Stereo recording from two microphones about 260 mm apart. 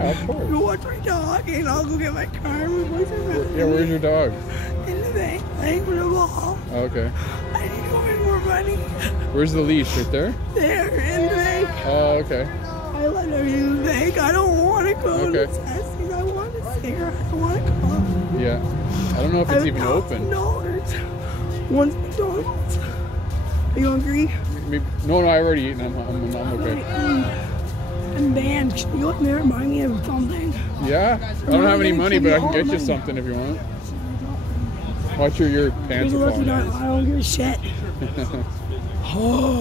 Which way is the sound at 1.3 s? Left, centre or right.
Left.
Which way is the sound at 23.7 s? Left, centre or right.
Centre.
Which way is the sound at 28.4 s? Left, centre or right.
Left.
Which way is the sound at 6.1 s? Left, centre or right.
Left.